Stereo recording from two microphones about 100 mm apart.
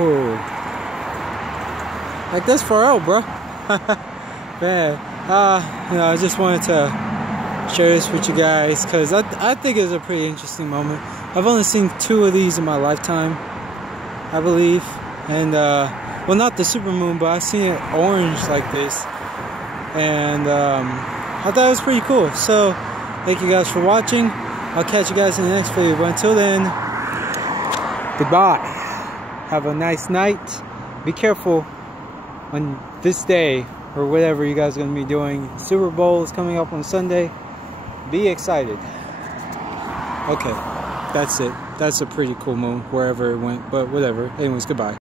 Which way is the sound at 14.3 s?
50° right (ahead or behind).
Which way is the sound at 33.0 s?
5° right (ahead or behind).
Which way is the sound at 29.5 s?
25° right (ahead or behind).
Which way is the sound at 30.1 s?
10° right (ahead or behind).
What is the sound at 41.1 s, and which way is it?
Speech, 55° right (ahead or behind).